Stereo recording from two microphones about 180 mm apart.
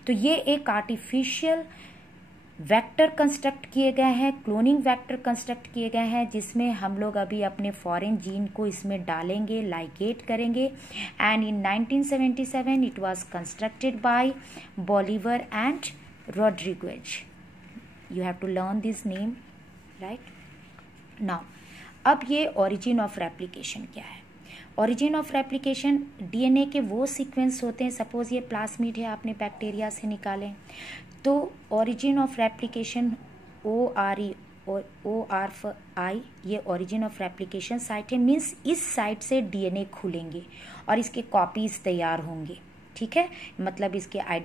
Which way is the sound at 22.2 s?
5° left (ahead or behind).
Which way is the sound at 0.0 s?
10° left (ahead or behind).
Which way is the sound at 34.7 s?
10° left (ahead or behind).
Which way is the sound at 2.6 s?
10° left (ahead or behind).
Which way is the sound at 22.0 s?
Centre (ahead or behind).